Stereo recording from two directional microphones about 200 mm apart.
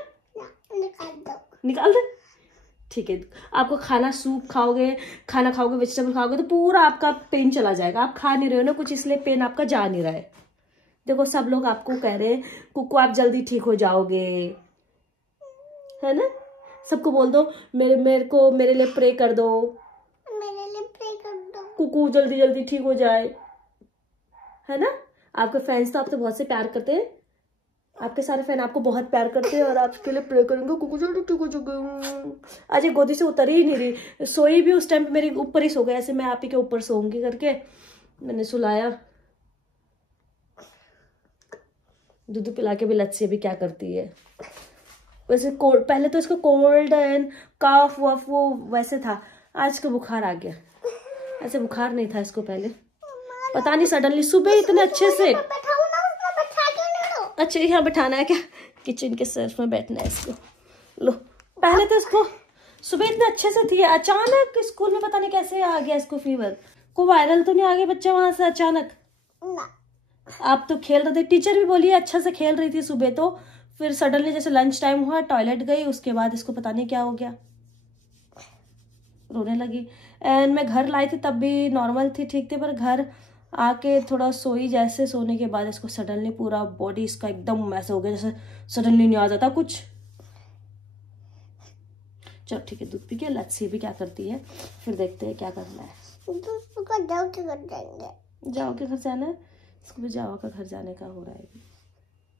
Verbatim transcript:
निकाल दो। निकाल दो, ठीक है। आपको खाना सूप खाओगे, खाना खाओगे, वेजिटेबल खाओगे तो पूरा आपका पेन चला जाएगा। आप खा नहीं रहे हो ना कुछ, इसलिए पेन आपका जा नहीं रहा है। देखो सब लोग आपको कह रहे हैं कुकू आप जल्दी ठीक हो जाओगे, है ना। सबको बोल दो मेरे मेरे को मेरे लिए प्रे कर दो, मेरे लिए प्रे कर दो, कुकू जल्दी जल्दी ठीक हो जाए, है ना। आपके फैंस तो आपसे बहुत से प्यार करते हैं, आपके सारे फैन आपको बहुत प्यार करते हैं और आपके लिए प्रे करेंगे कुकू जल्दी ठीक हो जाएगा। आज ये गोदी से उतर ही नहीं रही, सोई भी उस टाइम पे मेरे ऊपर ही सो गए, ऐसे मैं आप ही के ऊपर सोऊंगी करके मैंने सुलाया। दूध पिला के भी लच्छी भी क्या करती है। वैसे कोल्ड, पहले तो इसको कोल्ड एंड काफ वफ वो वैसे था, आज का बुखार आ गया। ऐसे बुखार नहीं था इसको पहले, पता नहीं सडनली सुबह इतने अच्छे से। अच्छा यहाँ बैठाना है क्या, किचन के सर्फ में बैठना है इसको। लो, पहले तो इसको सुबह इतने अच्छे से थी, अचानक स्कूल में पता नहीं कैसे आ गया इसको फीवर। को वायरल तो नहीं आ गया बच्चा वहां से अचानक ना। आप तो खेल रहे थे, टीचर भी बोली अच्छा से खेल रही थी सुबह, तो फिर सडनली जैसे लंच टाइम हुआ टॉयलेट गई, उसके बाद इसको पता नहीं क्या हो गया, रोने लगी। एंड मैं घर लाई थी तब भी नॉर्मल थी, ठीक थे, पर घर आके थोड़ा सोई, जैसे सोने के बाद इसको सडनली पूरा बॉडी इसका एकदम ऐसा हो गया जैसे सडनली नहीं आ जाता कुछ। चलो ठीक है, दूध पी के लच्छी भी क्या करती है, फिर देखते हैं क्या करना है। दूध को जाओ के घर जाएंगे, जाओ के घर जाना है, इसको भी जाओ का घर जाने का हो रहा है।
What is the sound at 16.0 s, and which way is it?
Speech, 10° right (ahead or behind).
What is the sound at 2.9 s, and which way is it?
A woman's voice, 5° right (ahead or behind).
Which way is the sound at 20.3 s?
5° left (ahead or behind).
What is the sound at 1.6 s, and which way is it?
Speech, 5° right (ahead or behind).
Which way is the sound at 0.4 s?
15° left (ahead or behind).